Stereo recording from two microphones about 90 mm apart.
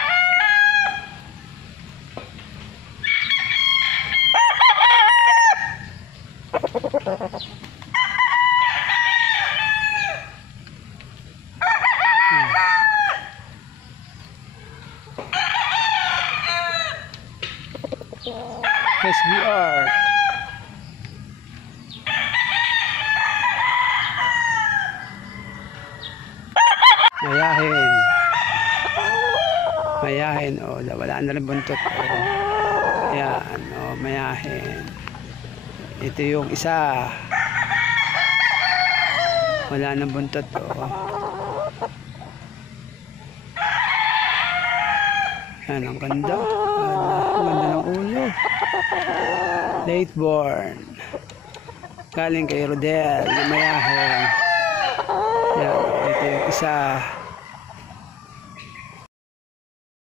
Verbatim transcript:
S B R. Mayahin. Mayahin. O, oh, wala na rin buntot. Oh. Ayan. O, oh, mayahin. Ito yung isa. Wala na buntot. O. Oh. Yan, ang ganda. Ang ganda ng ulo. Late born. Galing kay Rodel na mayahin. Yan, ito yung isa.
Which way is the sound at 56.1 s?
30° right (ahead or behind).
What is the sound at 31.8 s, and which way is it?
Chicken, 20° right (ahead or behind).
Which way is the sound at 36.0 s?
15° left (ahead or behind).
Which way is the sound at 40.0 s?
20° left (ahead or behind).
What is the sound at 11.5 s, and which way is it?
Chicken, 30° left (ahead or behind).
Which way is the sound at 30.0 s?
10° left (ahead or behind).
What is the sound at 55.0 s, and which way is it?
Chicken, 10° right (ahead or behind).